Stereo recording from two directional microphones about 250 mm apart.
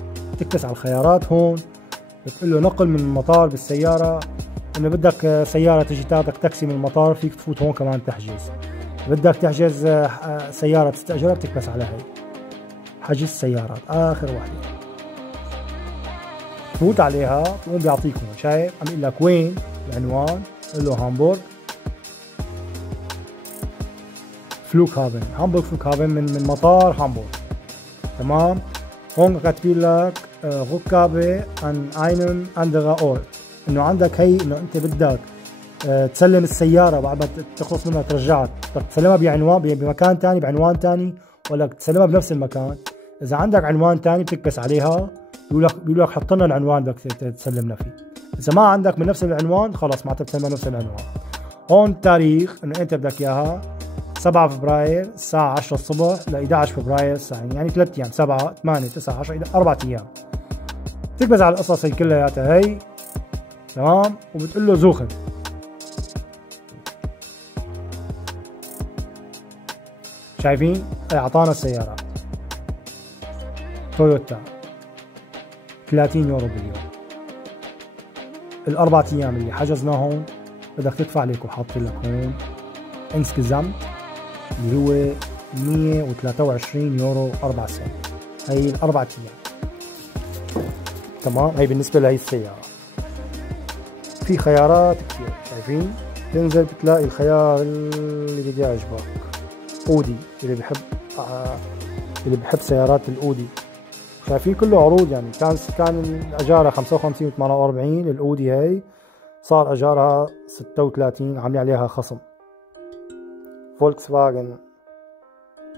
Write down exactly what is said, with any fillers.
تكبس على الخيارات هون، بتقول له نقل من المطار بالسيارة. إنه بدك سيارة تجي تاخدك تاكسي من المطار، فيك تفوت هون كمان تحجز. بدك تحجز سيارة تستأجرها بتكبس على هي حجز سيارات، آخر وحدة تفوت عليها تقوم بيعطيك هون. شايف عم يقول لك وين العنوان، قل له هامبورغ فلوغهافن، هامبورغ فلوغهافن من من مطار هامبورغ. تمام. هون كاتبين لك ركابة عن einen anderen Ort، انه عندك هي انه انت بدك تسلم السيارة بعد ما تخلص منها ترجعها، بدك تسلمها بعنوان بمكان ثاني بعنوان ثاني، ولا تسلمها بنفس المكان. إذا عندك عنوان ثاني بتكبس عليها، بيقول لك بيقول لك حط لنا العنوان بدك تسلمنا فيه. إذا ما عندك من نفس العنوان خلص ما بتسلمها نفس العنوان. هون التاريخ انه انت بدك اياها سبعة فبراير الساعة عشرة الصبح ل إحدى عشر فبراير الساعة، يعني ثلاث أيام، سبعة ثمانية تسعة عشرة أربع أيام. تكبس على القصص هي كلياتها هي. تمام. وبتقول له زوخن. شايفين؟ اعطانا السيارة تويوتا ثلاثين يورو باليوم. الأربع أيام اللي حجزناهم بدك تدفع لك، وحاطين لك هون انسكزامت اللي هو مية وثلاثة وعشرين يورو أربع سنت. هي الأربع أيام. تمام. هي بالنسبة لهي السيارة. في خيارات كثير. شايفين؟ تنزل بتلاقي الخيار اللي بدي يعجبك. اودي اللي بحب آه اللي بحب سيارات الاودي. شايفين كله عروض، يعني كان كان اجارها خمسة وخمسين وثمانية وأربعين الاودي، هي صار اجارها ستة وثلاثين، عاملين عليها خصم. فولكس فاجن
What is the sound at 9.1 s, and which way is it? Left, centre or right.
Speech, centre.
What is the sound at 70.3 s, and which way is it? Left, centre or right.
Speech, centre.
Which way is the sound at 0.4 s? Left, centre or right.
Centre.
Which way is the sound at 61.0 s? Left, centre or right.
Centre.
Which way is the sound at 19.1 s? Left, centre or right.
Centre.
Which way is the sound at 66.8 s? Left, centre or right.
Centre.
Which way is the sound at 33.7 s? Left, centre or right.
Centre.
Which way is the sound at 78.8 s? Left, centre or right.
Centre.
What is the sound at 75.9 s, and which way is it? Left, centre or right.
Speech, centre.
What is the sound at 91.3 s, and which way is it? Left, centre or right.
Speech, centre.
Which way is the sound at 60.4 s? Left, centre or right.
Centre.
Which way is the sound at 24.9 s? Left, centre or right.
Centre.